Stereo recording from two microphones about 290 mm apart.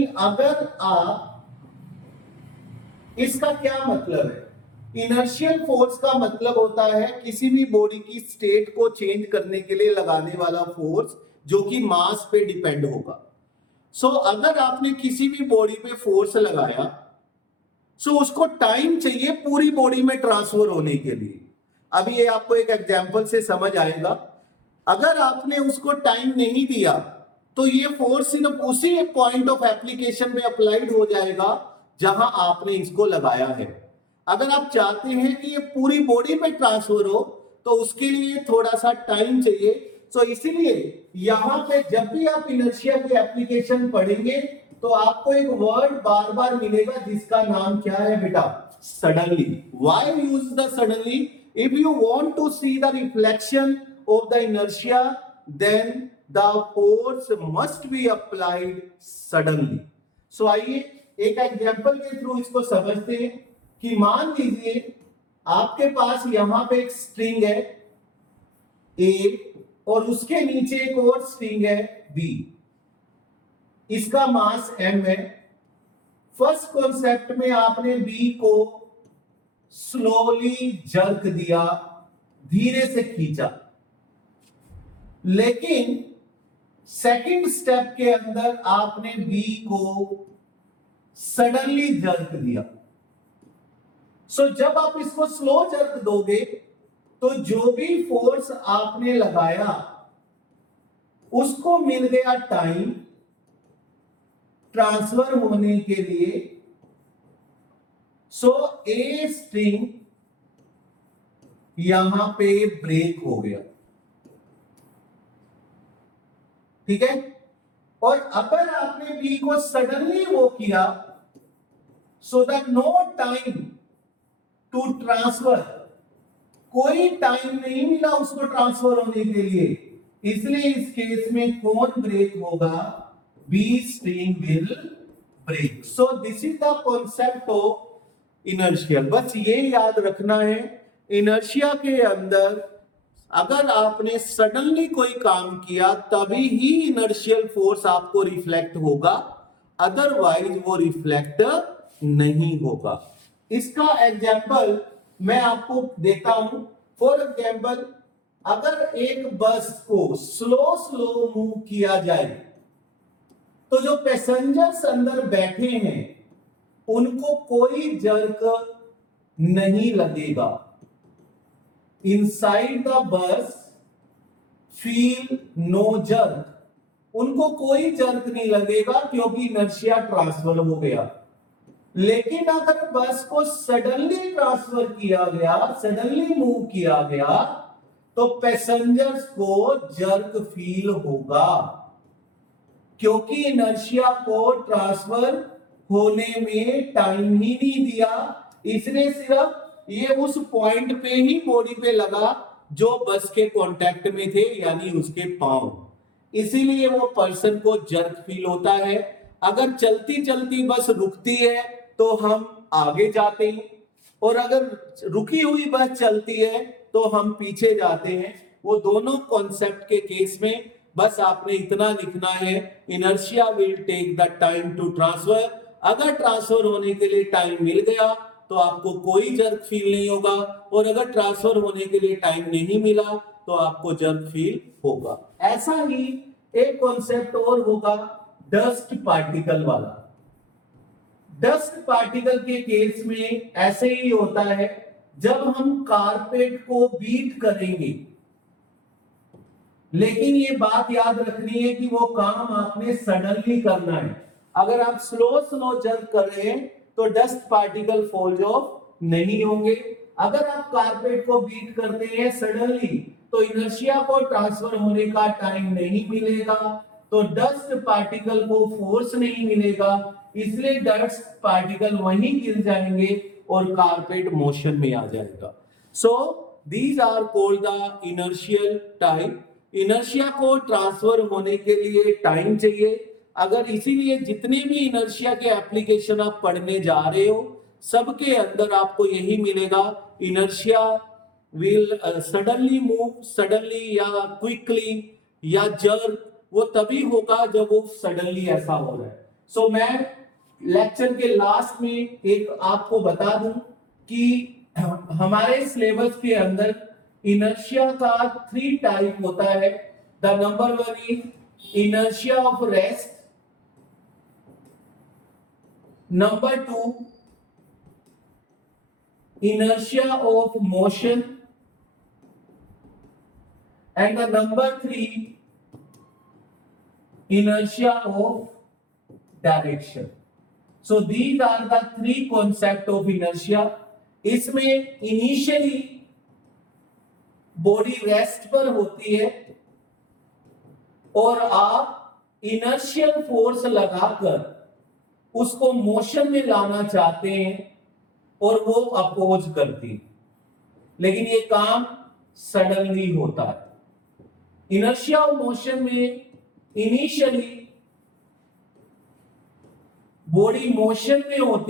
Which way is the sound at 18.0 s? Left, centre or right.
Centre.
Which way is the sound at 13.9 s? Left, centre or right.
Centre.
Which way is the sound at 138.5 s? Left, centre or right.
Centre.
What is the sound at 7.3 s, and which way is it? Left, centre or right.
Speech, centre.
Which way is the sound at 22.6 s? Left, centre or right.
Centre.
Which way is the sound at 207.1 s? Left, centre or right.
Centre.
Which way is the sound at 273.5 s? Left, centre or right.
Centre.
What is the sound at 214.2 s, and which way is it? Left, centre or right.
A man's voice, centre.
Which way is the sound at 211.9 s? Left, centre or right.
Centre.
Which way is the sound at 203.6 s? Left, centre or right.
Centre.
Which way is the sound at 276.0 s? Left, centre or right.
Centre.